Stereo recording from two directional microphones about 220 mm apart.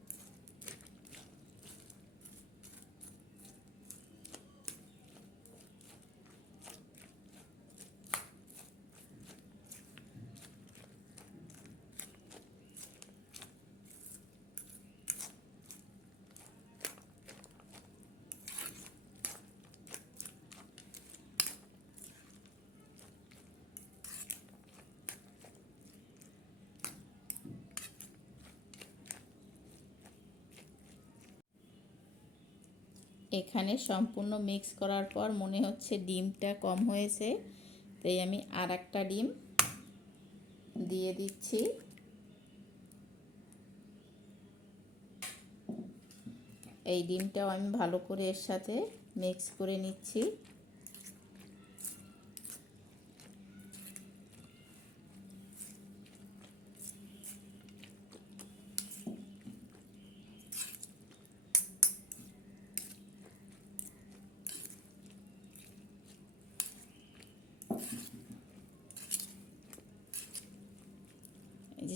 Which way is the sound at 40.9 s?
15° left (ahead or behind).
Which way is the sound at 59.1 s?
5° left (ahead or behind).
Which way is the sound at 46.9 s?
20° left (ahead or behind).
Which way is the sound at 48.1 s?
15° left (ahead or behind).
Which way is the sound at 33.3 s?
25° left (ahead or behind).